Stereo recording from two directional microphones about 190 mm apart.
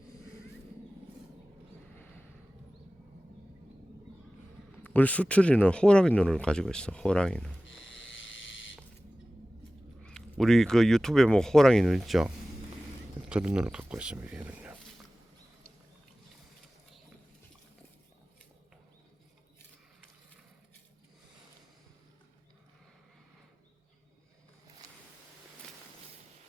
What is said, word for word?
우리 수철이는 호랑이 눈을 가지고 있어. 호랑이는. 우리 그 유튜브에 뭐 호랑이 눈 있죠? 그런 눈을 갖고 있습니다. 얘는요.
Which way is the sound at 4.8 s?
10° left (ahead or behind).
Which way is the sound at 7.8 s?
80° left.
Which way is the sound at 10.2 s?
Centre (ahead or behind).